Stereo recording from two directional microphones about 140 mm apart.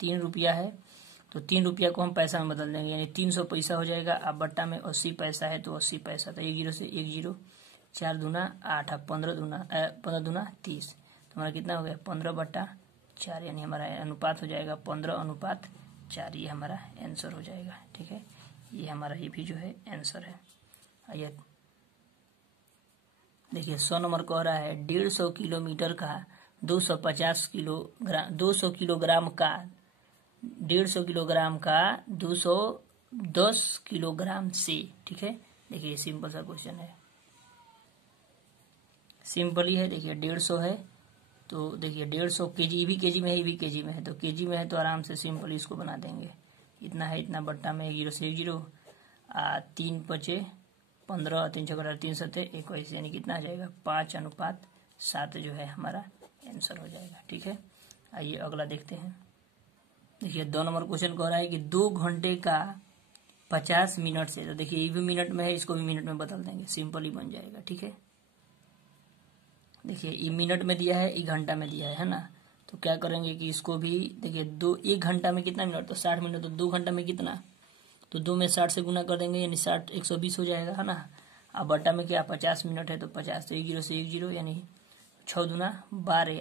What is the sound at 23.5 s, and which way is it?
Speech, 15° right (ahead or behind).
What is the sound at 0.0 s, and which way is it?
Speech, 20° right (ahead or behind).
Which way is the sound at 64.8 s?
20° right (ahead or behind).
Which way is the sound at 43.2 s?
20° right (ahead or behind).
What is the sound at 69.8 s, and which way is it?
Speech, 20° right (ahead or behind).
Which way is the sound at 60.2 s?
15° right (ahead or behind).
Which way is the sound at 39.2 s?
20° right (ahead or behind).